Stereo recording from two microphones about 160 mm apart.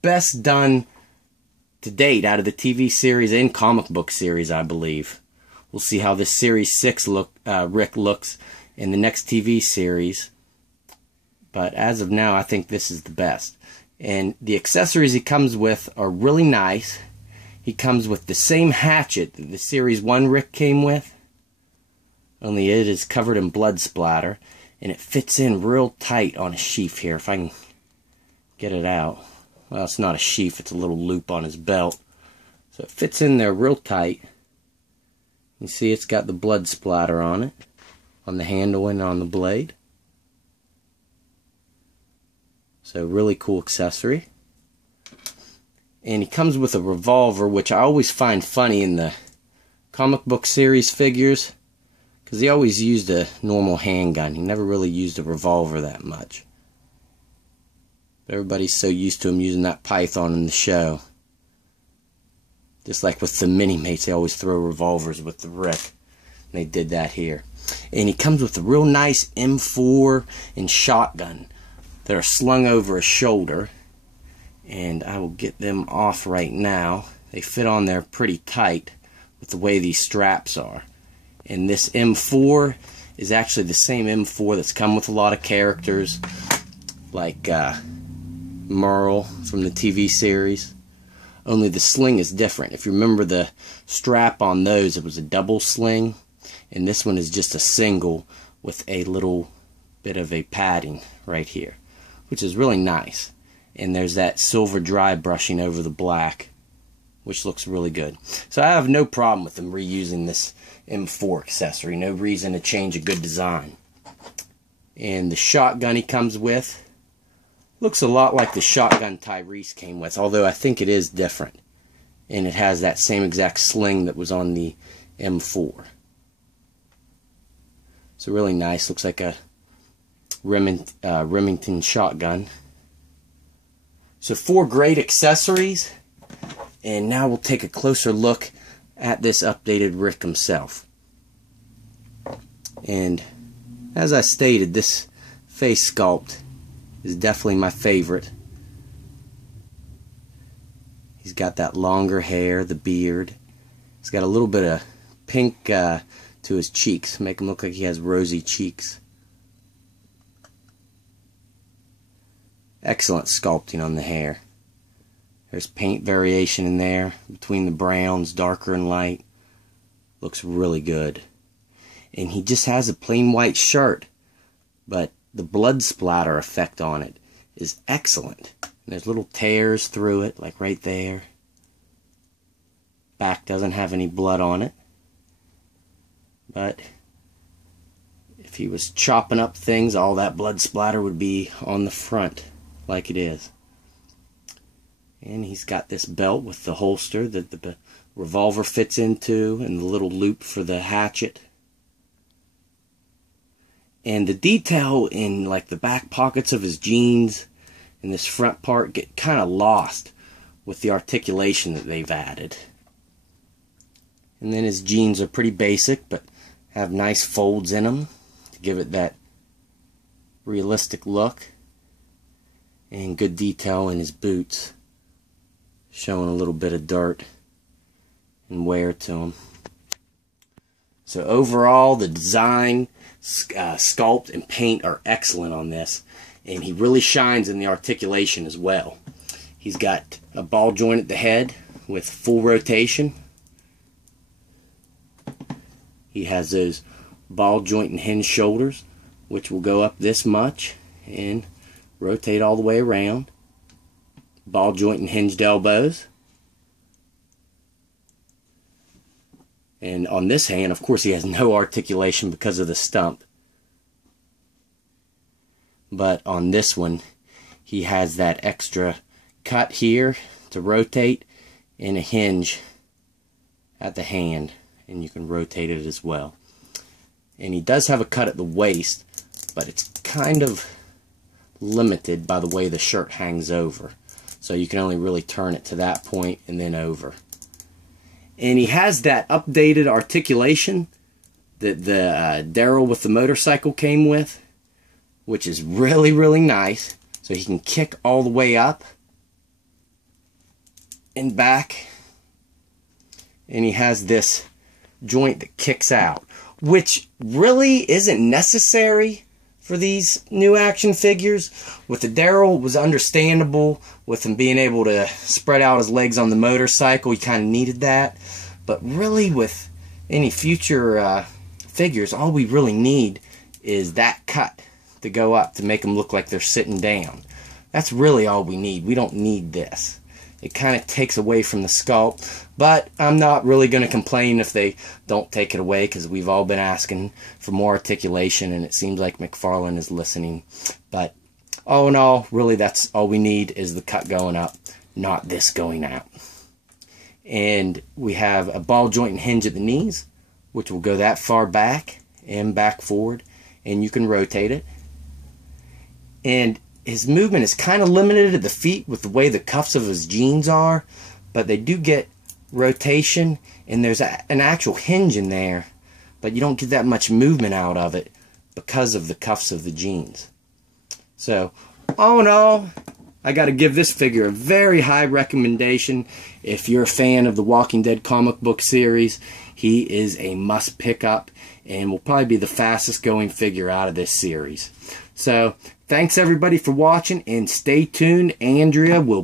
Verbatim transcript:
best done to date out of the T V series and comic book series, I believe. We'll see how this Series six look, uh, Rick looks in the next T V series. But as of now, I think this is the best. And the accessories he comes with are really nice. He comes with the same hatchet that the Series one Rick came with, only it is covered in blood splatter, and it fits in real tight on a sheath here, if I can get it out. Well, it's not a sheath, it's a little loop on his belt. So it fits in there real tight. You see it's got the blood splatter on it, on the handle and on the blade. So really cool accessory. And he comes with a revolver, which I always find funny in the comic book series figures, because he always used a normal handgun. He never really used a revolver that much. Everybody's so used to him using that Python in the show. Just like with the Mini-Mates, they always throw revolvers with the Rick. And they did that here. And he comes with a real nice M four and shotgun that are slung over his shoulder. And I will get them off right now. They fit on there pretty tight with the way these straps are. And this M four is actually the same M four that's come with a lot of characters, like uh, Merle from the T V series. Only the sling is different. If you remember the strap on those, it was a double sling, and this one is just a single with a little bit of a padding right here, which is really nice. And there's that silver dry brushing over the black, which looks really good. So I have no problem with them reusing this M four accessory. No reason to change a good design. And the shotgun he comes with looks a lot like the shotgun Tyrese came with, although I think it is different. And it has that same exact sling that was on the M four. So really nice. Looks like a Remington, uh, Remington shotgun. So four great accessories. And now we'll take a closer look at this updated Rick himself. And as I stated, this face sculpt is definitely my favorite. He's got that longer hair, the beard. He's got a little bit of pink uh, to his cheeks, make him look like he has rosy cheeks. Excellent sculpting on the hair. There's paint variation in there between the browns, darker and light. Looks really good. And he just has a plain white shirt, but the blood splatter effect on it is excellent. And there's little tears through it, like right there. Back doesn't have any blood on it. But if he was chopping up things, all that blood splatter would be on the front, like it is. And he's got this belt with the holster that the revolver fits into, and the little loop for the hatchet. And the detail in like the back pockets of his jeans and this front part get kind of lost with the articulation that they've added. And then his jeans are pretty basic, but have nice folds in them to give it that realistic look. And good detail in his boots, showing a little bit of dirt and wear to them. So overall, the design, uh, sculpt, and paint are excellent on this. And he really shines in the articulation as well. He's got a ball joint at the head with full rotation. He has those ball joint and hinge shoulders, which will go up this much and rotate all the way around. Ball joint and hinged elbows. And on this hand, of course, he has no articulation because of the stump. But on this one, he has that extra cut here to rotate and a hinge at the hand. And you can rotate it as well. And he does have a cut at the waist, but it's kind of limited by the way the shirt hangs over. So you can only really turn it to that point and then over. And he has that updated articulation that the uh, Daryl with the motorcycle came with, which is really, really nice. So he can kick all the way up and back. And he has this joint that kicks out, which really isn't necessary for these new action figures. With the Daryl, was understandable with him being able to spread out his legs on the motorcycle. He kind of needed that. But really, with any future uh, figures, all we really need is that cut to go up to make them look like they're sitting down. That's really all we need. We don't need this. It kind of takes away from the sculpt, but I'm not really going to complain if they don't take it away, because we've all been asking for more articulation, and it seems like McFarlane is listening. But all in all, really that's all we need is the cut going up, not this going out. And we have a ball joint and hinge at the knees, which will go that far back and back forward, and you can rotate it. And his movement is kind of limited at the feet with the way the cuffs of his jeans are, but they do get rotation, and there's a, an actual hinge in there, but you don't get that much movement out of it because of the cuffs of the jeans. So all in all, I got to give this figure a very high recommendation. If you're a fan of the Walking Dead comic book series, he is a must pick up and will probably be the fastest going figure out of this series. So thanks everybody for watching, and stay tuned. Andrea will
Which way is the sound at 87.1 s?
35° right (ahead or behind).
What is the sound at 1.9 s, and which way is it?
Speech, 50° right (ahead or behind).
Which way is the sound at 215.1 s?
50° right (ahead or behind).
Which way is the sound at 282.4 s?
30° right (ahead or behind).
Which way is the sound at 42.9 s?
30° right (ahead or behind).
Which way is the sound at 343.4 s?
55° right (ahead or behind).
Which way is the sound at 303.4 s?
35° right (ahead or behind).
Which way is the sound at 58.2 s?
35° right (ahead or behind).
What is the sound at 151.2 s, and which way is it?
Speech, 40° right (ahead or behind).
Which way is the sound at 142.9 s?
25° right (ahead or behind).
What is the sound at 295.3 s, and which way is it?
Speech, 55° right (ahead or behind).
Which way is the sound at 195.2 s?
50° right (ahead or behind).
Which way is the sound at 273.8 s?
40° right (ahead or behind).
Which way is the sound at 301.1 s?
40° right (ahead or behind).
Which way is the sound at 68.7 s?
35° right (ahead or behind).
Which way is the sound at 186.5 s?
50° right (ahead or behind).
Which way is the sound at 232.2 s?
55° right (ahead or behind).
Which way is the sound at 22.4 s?
50° right (ahead or behind).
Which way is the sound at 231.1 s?
40° right (ahead or behind).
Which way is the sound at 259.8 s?
55° right (ahead or behind).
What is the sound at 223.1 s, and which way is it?
Speech, 40° right (ahead or behind).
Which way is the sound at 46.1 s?
40° right (ahead or behind).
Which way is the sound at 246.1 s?
55° right (ahead or behind).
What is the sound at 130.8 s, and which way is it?
Speech, 50° right (ahead or behind).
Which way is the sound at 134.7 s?
45° right (ahead or behind).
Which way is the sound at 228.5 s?
35° right (ahead or behind).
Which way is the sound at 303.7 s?
50° right (ahead or behind).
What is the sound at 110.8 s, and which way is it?
Speech, 60° right (ahead or behind).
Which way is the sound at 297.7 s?
45° right (ahead or behind).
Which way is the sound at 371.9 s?
60° right (ahead or behind).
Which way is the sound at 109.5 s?
40° right (ahead or behind).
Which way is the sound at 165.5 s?
35° right (ahead or behind).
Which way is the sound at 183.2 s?
45° right (ahead or behind).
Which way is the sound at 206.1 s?
50° right (ahead or behind).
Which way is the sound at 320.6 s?
55° right (ahead or behind).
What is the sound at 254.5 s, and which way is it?
Speech, 50° right (ahead or behind).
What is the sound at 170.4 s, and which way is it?
Speech, 35° right (ahead or behind).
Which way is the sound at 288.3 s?
60° right (ahead or behind).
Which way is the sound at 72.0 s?
55° right (ahead or behind).